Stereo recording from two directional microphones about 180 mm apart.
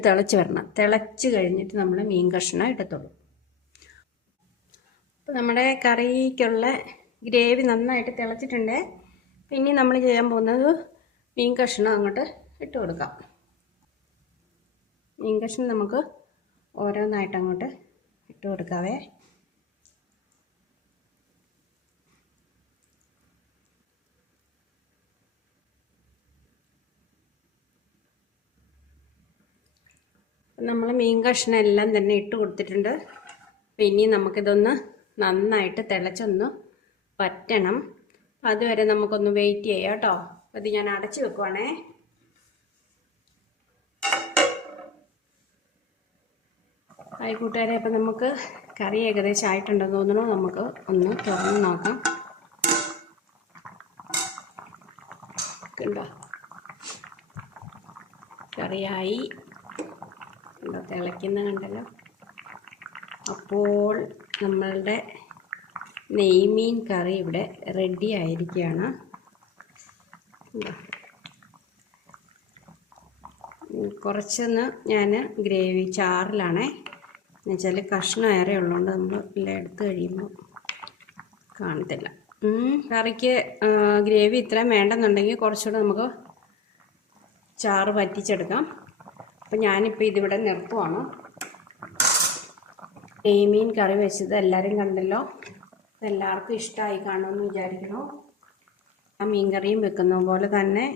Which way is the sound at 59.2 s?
Centre (ahead or behind).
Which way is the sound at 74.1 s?
40° left (ahead or behind).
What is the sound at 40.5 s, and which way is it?
A woman's voice, 60° left (ahead or behind).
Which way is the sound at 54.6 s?
15° right (ahead or behind).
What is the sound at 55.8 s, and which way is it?
Speech, 35° left (ahead or behind).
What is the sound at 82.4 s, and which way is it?
A woman's voice, 50° left (ahead or behind).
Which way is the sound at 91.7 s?
40° right (ahead or behind).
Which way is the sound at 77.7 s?
55° left (ahead or behind).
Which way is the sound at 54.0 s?
5° right (ahead or behind).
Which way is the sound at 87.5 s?
40° left (ahead or behind).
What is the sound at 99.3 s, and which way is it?
A woman's voice, 55° left (ahead or behind).